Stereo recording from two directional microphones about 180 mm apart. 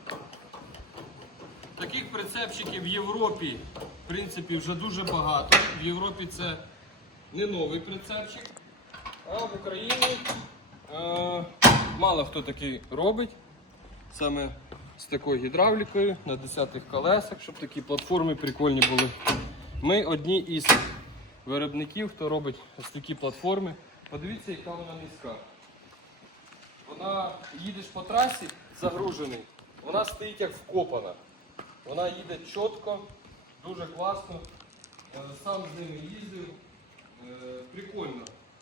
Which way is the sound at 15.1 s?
60° left (ahead or behind).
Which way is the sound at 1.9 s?
35° left (ahead or behind).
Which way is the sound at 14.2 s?
45° left (ahead or behind).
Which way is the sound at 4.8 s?
35° left (ahead or behind).